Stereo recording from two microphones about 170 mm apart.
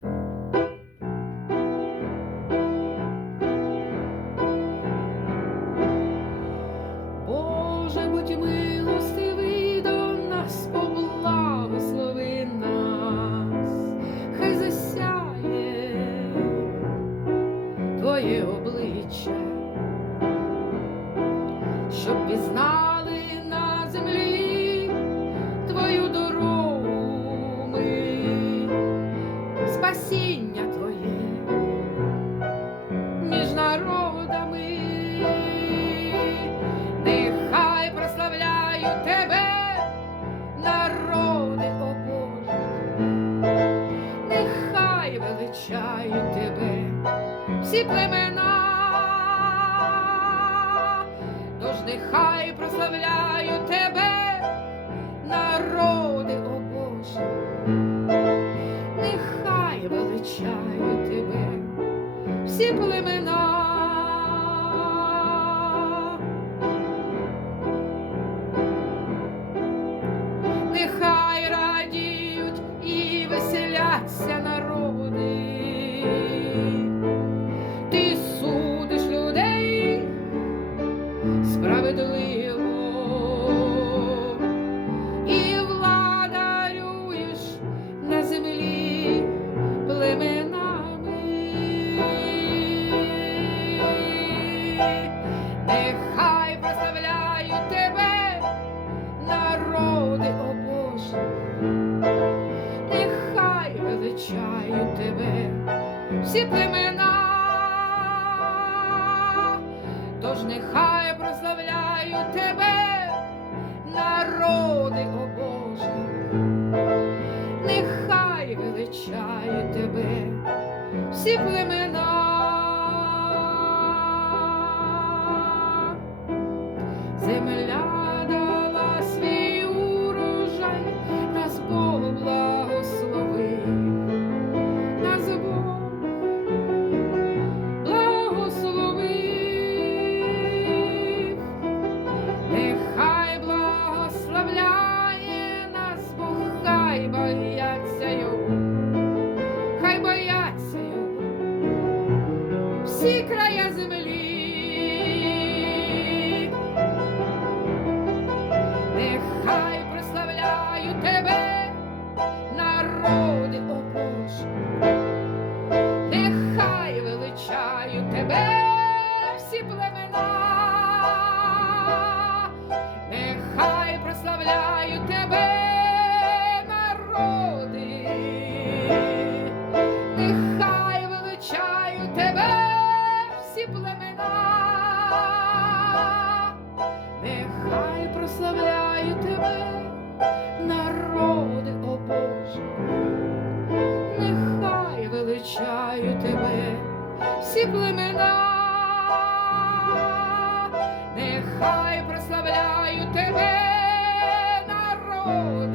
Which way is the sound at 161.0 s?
25° left (ahead or behind).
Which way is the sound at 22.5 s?
25° left (ahead or behind).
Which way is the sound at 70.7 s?
20° left (ahead or behind).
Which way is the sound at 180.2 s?
25° left (ahead or behind).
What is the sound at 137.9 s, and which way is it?
Music, 25° left (ahead or behind).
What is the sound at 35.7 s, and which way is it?
Music, 20° left (ahead or behind).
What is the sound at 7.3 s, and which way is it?
Music, 20° left (ahead or behind).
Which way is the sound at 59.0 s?
20° left (ahead or behind).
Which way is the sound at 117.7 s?
20° left (ahead or behind).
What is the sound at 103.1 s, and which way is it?
Music, 20° left (ahead or behind).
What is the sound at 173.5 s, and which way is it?
Music, 20° left (ahead or behind).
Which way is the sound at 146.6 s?
20° left (ahead or behind).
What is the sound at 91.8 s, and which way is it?
Music, 20° left (ahead or behind).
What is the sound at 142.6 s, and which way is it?
Music, 25° left (ahead or behind).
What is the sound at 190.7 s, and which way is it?
Music, 15° left (ahead or behind).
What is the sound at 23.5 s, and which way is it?
Music, 20° left (ahead or behind).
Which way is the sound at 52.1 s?
20° left (ahead or behind).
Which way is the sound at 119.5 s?
20° left (ahead or behind).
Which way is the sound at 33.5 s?
20° left (ahead or behind).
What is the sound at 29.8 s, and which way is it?
Music, 20° left (ahead or behind).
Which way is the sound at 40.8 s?
20° left (ahead or behind).